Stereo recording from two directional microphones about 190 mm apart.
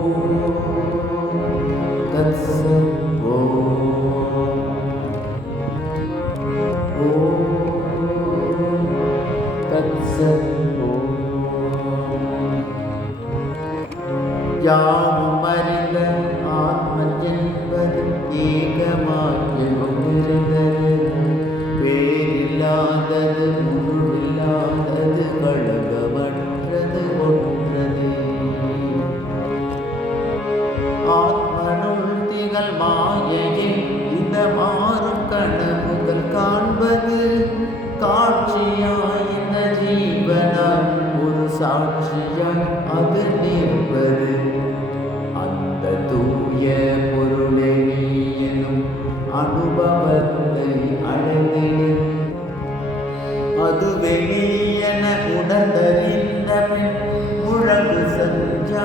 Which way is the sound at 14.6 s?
20° left (ahead or behind).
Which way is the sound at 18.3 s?
15° left (ahead or behind).